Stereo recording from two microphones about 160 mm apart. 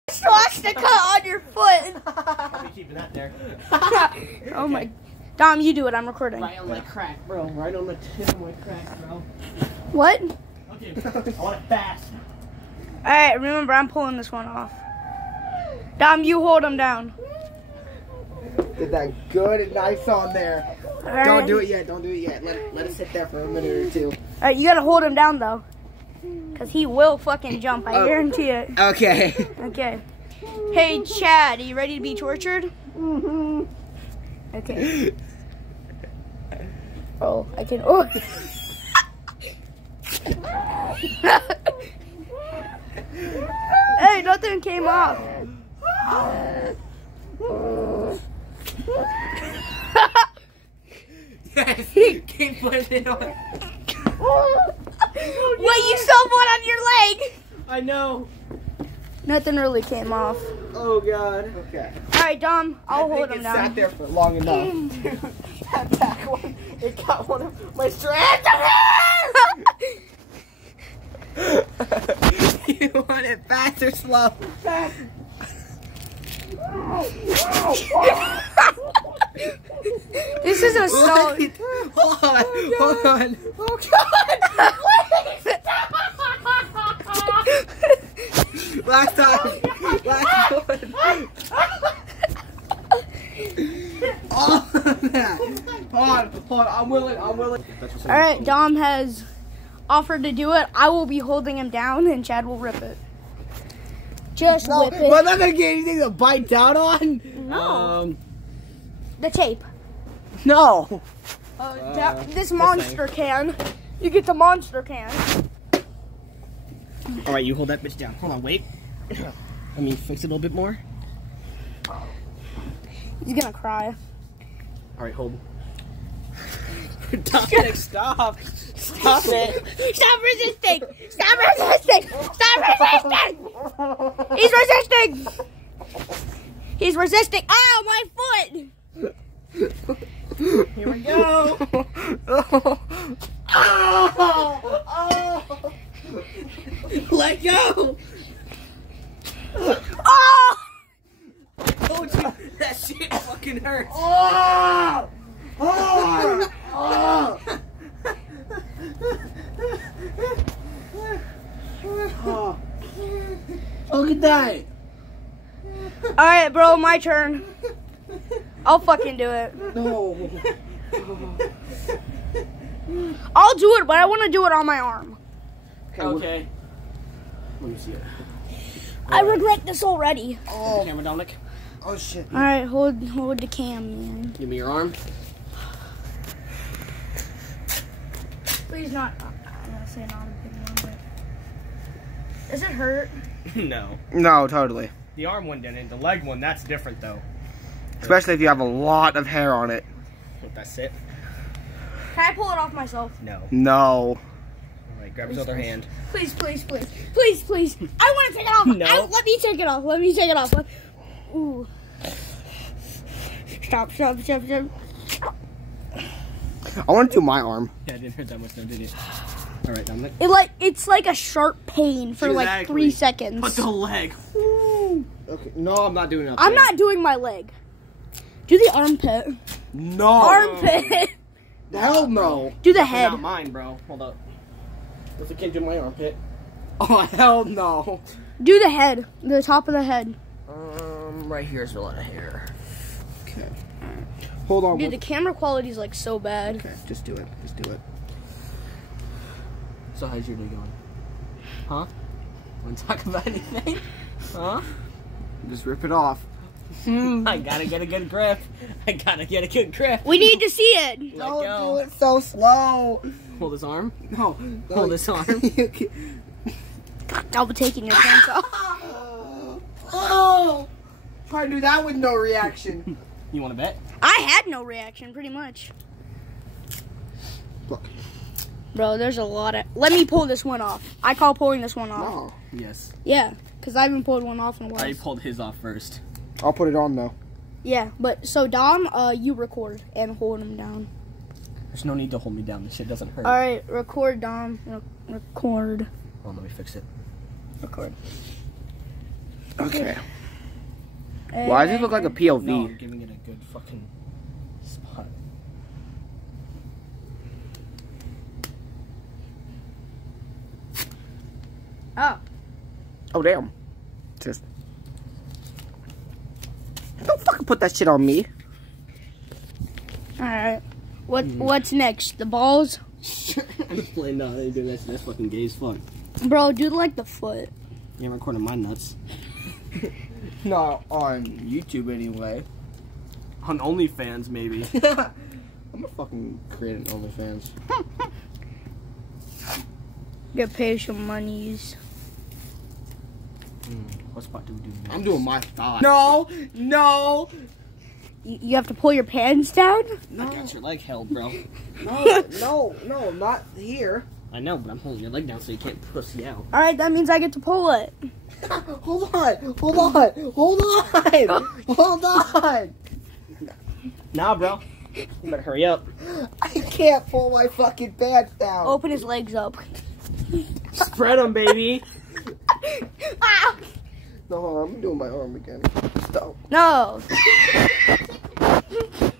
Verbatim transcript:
swastika on your foot. I'll be keeping that there. Oh my. Dom, you do it. I'm recording. Right on my crack, bro. Right on the tip of my crack, bro. What? Okay, I want it fast. Alright, remember, I'm pulling this one off. Dom, you hold him down. Get that good and nice on there. Right. Don't do it yet. Don't do it yet. Let, let it sit there for a minute or two. Alright, you gotta hold him down, though. Because he will fucking jump. I oh. guarantee it. Okay. Okay. Hey, Chad, are you ready to be tortured? Mm-hmm. Okay. Oh, I can. Oh. Hey, nothing came off. Yes, keep putting it on. Wait, you saw one on your leg. I know. Nothing really came off. Oh God. Okay. All right, Dom. I'll I hold him down. I sat there for long enough. That back one, it got one of my strands of hair. You want it fast or slow? Fast. This is a so. Hold on. Oh, hold on. Oh God. Last time. Oh, last one. All of that. Hold on. Hold on. I'm willing. I'm willing. All right. Dom has offered to do it. I will be holding him down, and Chad will rip it. Just no, whip it. But I'm not gonna get anything to bite down on. No. Um, the tape. No. Uh, uh, that, this monster can. You get the monster can. All right, you hold that bitch down. Hold on, wait. Let me fix it a little bit more. He's gonna cry. All right, hold. Dominic, stop. Stop it. Stop resisting. Stop resisting. Stop resisting. He's resisting. He's resisting. Ow, my foot. Here we go. Oh. Oh. Oh. Let go. Oh. I told you that shit fucking hurts. Oh. Oh. Oh. Oh. Look at that. Alright, bro, my turn. I'll fucking do it. No. I'll do it, but I want to do it on my arm. Okay. okay. Let me see it. All I right. regret this already. Oh, camera, Dominic. Oh shit. Alright, hold hold the cam, man. Give me your arm. Please not. I'm gonna say not a big one, but does it hurt? No. No, totally. The arm one didn't. The leg one, that's different though. Especially if you have a lot of hair on it. Let that sit. Can I pull it off myself? No. No. Alright, grab please, his other please. hand. Please, please, please. Please, please. I want to take it off. No. I, let me take it off. Let me take it off. Let, ooh. Stop, stop, stop, stop. I want to do my arm. Yeah, I didn't hurt that much though, did it? Alright, Dominic. It like it's like a sharp pain for exactly. like three seconds. But the leg. Ooh. Okay. No, I'm not doing it. I'm not doing my leg. Do the armpit. No. Armpit. Hell no. Do the head. Not mine, bro. Hold up. If I can't do my armpit. Oh hell no. Do the head. The top of the head. Um, right here's a lot of hair. Okay. Alright. Hold on. Dude, the camera quality is like so bad. Okay, just do it. Just do it. So how's your day going? Huh? Want to talk about anything? Huh? Just rip it off. I gotta get a good grip. I gotta get a good grip. We need to see it. Let Don't go. do it so slow. Hold his arm. No. Hold his arm. I'll be taking your pants off. Oh! Try to do that with no reaction. You want to bet? I had no reaction, pretty much. Look. Bro, there's a lot of... Let me pull this one off. I call pulling this one off. No. Yes. Yeah, because I haven't pulled one off in a while. I pulled his off first. I'll put it on, though. Yeah, but... So, Dom, uh, you record and hold him down. There's no need to hold me down. This shit doesn't hurt. All right, record, Dom. Re record. Hold on, let me fix it. Record. Okay. Hey, Why does it look like a P O V? No, I'm giving it a good fucking spot. Oh. Oh, damn. Just. Don't fucking put that shit on me. Alright. What, mm. What's next? The balls? I'm just playing. No, they do this. That's fucking gay as fuck. Bro, do like the foot. You ain't recording my nuts. Not on YouTube anyway. On OnlyFans, maybe. I'm gonna fucking create an OnlyFans. Get paid some monies. Mm, what spot do we do next? I'm doing my thigh. No, no. You, you have to pull your pants down? No. I got your leg held, bro. No, no, no, not here. I know, but I'm holding your leg down so you can't pussy out. Alright, that means I get to pull it. Hold on, hold on, hold on, hold on. Nah, bro. You better hurry up. I can't pull my fucking pants down. Open his legs up. Spread them, baby. Ah. No, I'm doing my arm again. Stop. No.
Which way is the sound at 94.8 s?
90° left.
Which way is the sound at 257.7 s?
30° left (ahead or behind).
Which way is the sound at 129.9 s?
45° left (ahead or behind).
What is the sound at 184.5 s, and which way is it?
Speech, 35° left (ahead or behind).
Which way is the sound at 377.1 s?
20° left (ahead or behind).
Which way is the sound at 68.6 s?
25° left (ahead or behind).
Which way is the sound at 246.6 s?
65° left (ahead or behind).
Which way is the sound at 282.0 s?
25° left (ahead or behind).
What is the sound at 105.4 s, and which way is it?
Speech, 30° left (ahead or behind).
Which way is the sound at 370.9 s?
30° right (ahead or behind).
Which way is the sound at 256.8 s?
55° left (ahead or behind).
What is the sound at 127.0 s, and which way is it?
Speech, 80° left.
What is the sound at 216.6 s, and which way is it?
Speech, 20° right (ahead or behind).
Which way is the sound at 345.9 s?
55° left (ahead or behind).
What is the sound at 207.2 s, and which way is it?
Speech, 65° left (ahead or behind).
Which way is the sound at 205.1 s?
85° left.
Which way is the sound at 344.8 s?
55° left (ahead or behind).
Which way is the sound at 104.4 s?
20° left (ahead or behind).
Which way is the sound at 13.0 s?
5° left (ahead or behind).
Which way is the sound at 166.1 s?
5° left (ahead or behind).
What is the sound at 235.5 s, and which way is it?
Speech, 60° right (ahead or behind).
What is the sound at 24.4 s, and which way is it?
A woman's voice, 15° left (ahead or behind).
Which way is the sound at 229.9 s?
30° left (ahead or behind).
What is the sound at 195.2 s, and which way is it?
Speech, 90° left.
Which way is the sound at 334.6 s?
40° left (ahead or behind).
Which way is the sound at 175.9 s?
25° left (ahead or behind).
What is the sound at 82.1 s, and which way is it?
Speech, 90° left.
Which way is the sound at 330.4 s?
30° left (ahead or behind).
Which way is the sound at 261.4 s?
35° left (ahead or behind).